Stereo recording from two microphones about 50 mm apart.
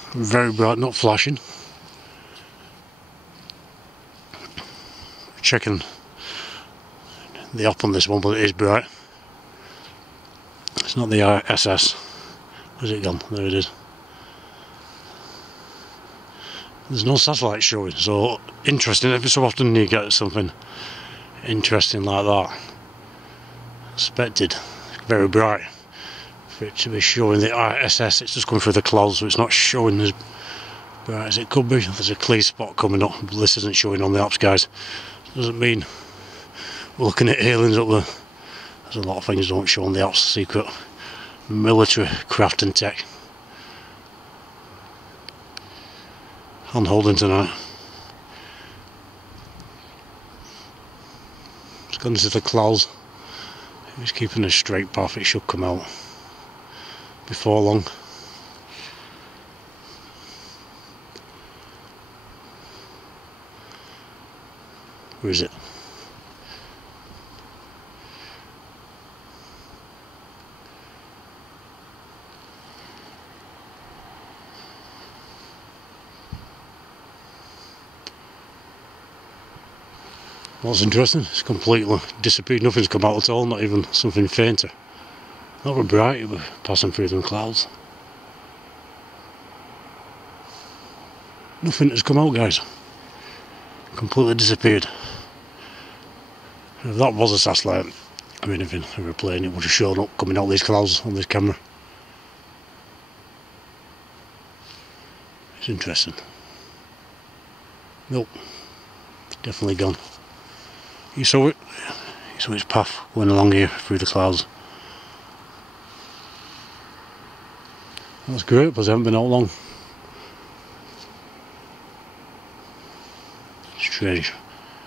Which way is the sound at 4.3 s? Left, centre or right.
Centre.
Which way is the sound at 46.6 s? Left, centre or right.
Centre.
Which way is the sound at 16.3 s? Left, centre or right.
Centre.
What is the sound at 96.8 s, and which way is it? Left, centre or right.
Speech, centre.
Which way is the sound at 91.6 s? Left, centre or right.
Centre.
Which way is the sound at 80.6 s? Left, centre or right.
Right.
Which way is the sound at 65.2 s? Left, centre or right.
Centre.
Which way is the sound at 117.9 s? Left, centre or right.
Centre.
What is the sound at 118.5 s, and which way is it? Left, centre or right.
Speech, right.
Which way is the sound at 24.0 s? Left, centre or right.
Centre.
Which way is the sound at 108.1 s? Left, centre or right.
Centre.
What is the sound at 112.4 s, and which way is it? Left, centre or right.
Speech, centre.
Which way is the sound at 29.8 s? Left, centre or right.
Centre.